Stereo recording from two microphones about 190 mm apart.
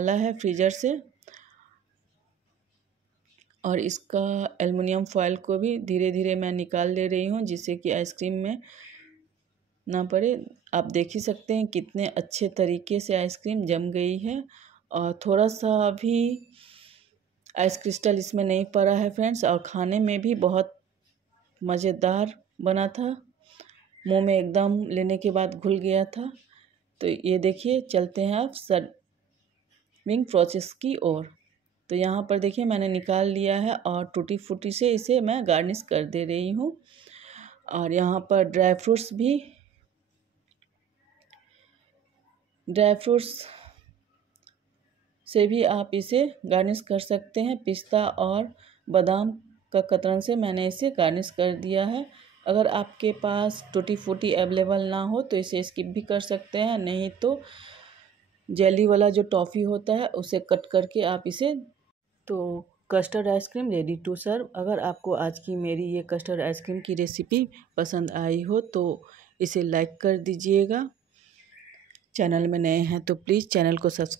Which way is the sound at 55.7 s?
25° right (ahead or behind).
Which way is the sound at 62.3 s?
10° right (ahead or behind).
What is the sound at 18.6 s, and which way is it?
Speech, 40° right (ahead or behind).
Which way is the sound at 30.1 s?
30° right (ahead or behind).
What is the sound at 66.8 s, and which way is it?
Speech, 45° right (ahead or behind).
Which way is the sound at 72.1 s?
40° right (ahead or behind).